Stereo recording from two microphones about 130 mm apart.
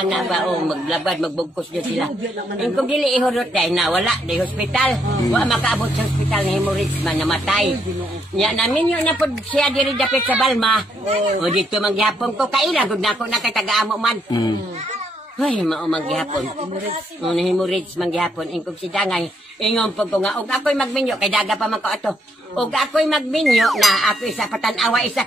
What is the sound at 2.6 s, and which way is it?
A woman's voice, centre (ahead or behind).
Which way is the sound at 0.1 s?
Centre (ahead or behind).